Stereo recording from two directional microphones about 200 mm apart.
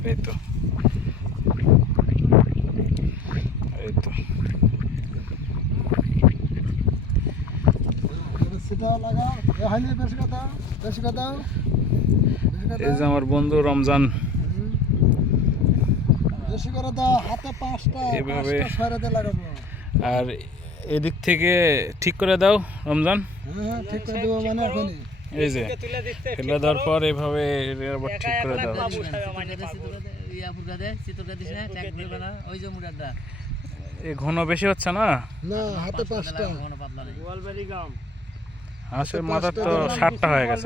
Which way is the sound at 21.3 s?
10° right (ahead or behind).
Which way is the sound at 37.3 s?
25° right (ahead or behind).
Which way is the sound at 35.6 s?
20° right (ahead or behind).